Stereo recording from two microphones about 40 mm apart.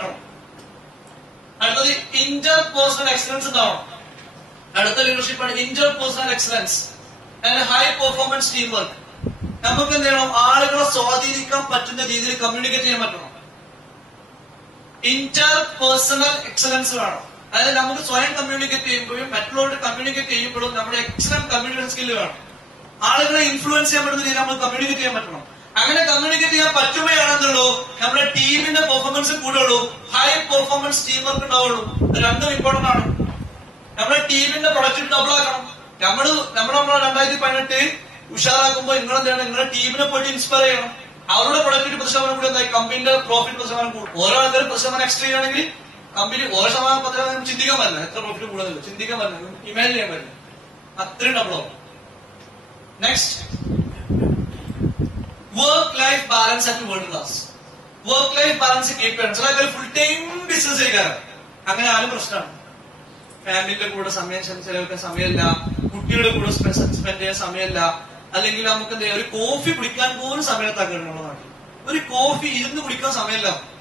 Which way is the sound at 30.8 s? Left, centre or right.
Centre.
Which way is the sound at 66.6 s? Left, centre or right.
Centre.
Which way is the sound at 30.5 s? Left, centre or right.
Left.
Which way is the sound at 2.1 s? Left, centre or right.
Centre.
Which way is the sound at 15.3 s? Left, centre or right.
Centre.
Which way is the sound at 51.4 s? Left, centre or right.
Centre.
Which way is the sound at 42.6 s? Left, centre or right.
Centre.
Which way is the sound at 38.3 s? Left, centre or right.
Centre.